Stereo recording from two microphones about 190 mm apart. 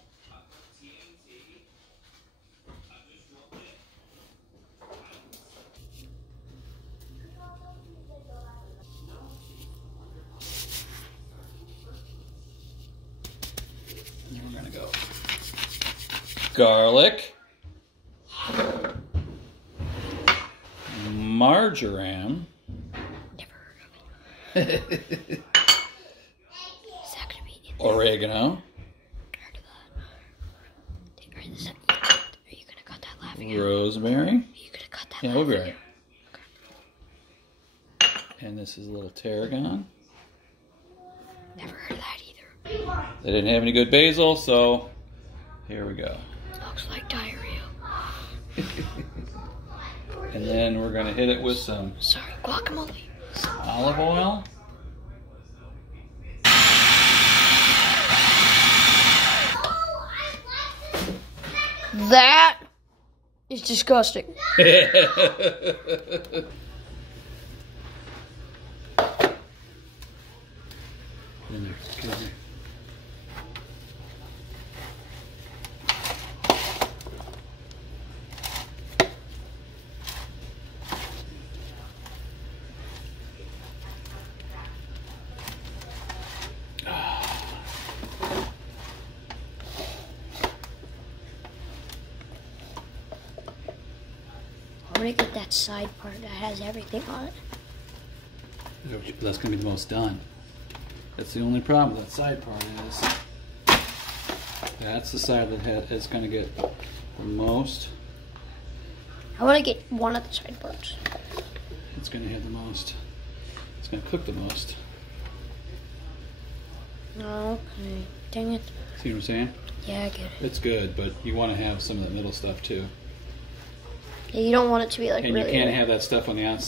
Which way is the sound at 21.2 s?
40° left (ahead or behind).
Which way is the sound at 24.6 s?
50° left (ahead or behind).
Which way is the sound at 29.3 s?
Centre (ahead or behind).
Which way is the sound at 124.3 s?
Centre (ahead or behind).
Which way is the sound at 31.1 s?
Centre (ahead or behind).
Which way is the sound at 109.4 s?
Centre (ahead or behind).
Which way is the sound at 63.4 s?
Centre (ahead or behind).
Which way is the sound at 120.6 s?
45° left (ahead or behind).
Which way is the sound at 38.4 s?
45° left (ahead or behind).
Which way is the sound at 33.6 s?
35° left (ahead or behind).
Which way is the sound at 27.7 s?
35° left (ahead or behind).